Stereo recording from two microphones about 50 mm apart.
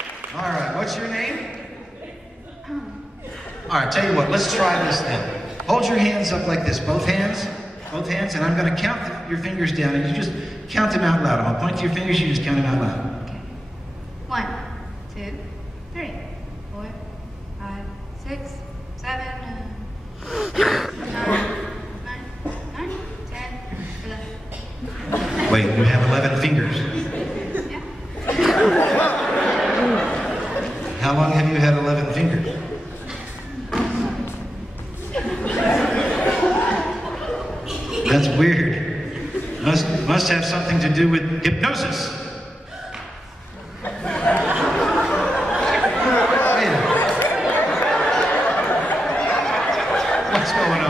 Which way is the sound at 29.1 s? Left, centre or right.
Centre.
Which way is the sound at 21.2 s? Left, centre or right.
Left.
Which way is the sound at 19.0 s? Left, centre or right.
Centre.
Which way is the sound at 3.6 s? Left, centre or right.
Centre.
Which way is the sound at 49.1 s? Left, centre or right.
Centre.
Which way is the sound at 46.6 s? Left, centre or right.
Centre.